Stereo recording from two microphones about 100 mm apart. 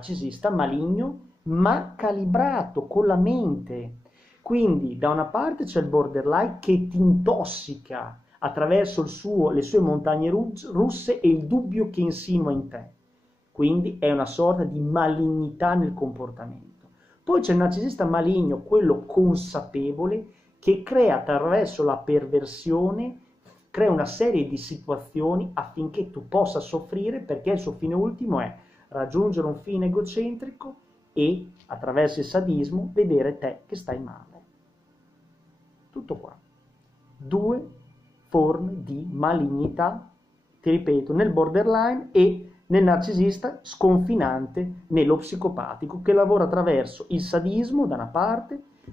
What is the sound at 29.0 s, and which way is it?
Speech, 25° right (ahead or behind).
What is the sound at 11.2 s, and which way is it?
Speech, 15° right (ahead or behind).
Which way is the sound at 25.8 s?
15° right (ahead or behind).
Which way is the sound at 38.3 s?
10° right (ahead or behind).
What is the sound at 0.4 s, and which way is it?
Speech, 5° right (ahead or behind).